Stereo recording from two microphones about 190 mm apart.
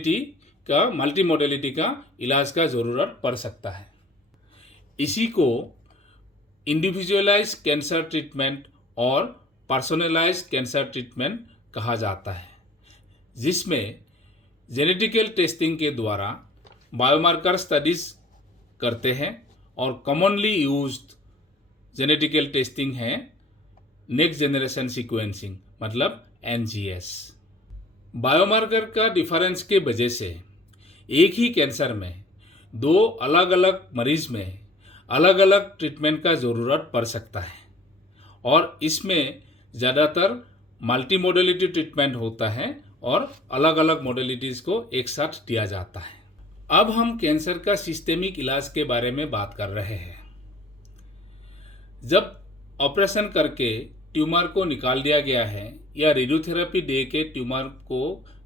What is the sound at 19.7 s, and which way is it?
Speech, 35° left (ahead or behind).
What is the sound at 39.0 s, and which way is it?
Speech, 35° left (ahead or behind).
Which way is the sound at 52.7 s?
35° left (ahead or behind).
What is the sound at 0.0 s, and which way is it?
Speech, 35° left (ahead or behind).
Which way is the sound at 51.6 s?
35° left (ahead or behind).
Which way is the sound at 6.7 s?
35° left (ahead or behind).